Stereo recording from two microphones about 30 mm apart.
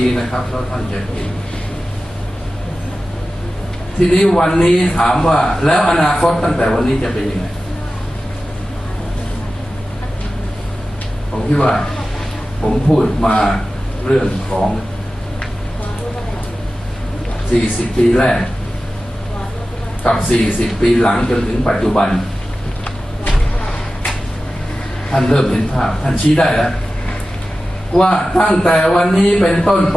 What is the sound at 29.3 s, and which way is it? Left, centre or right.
Speech, centre.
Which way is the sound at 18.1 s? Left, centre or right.
Left.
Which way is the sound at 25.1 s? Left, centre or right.
Centre.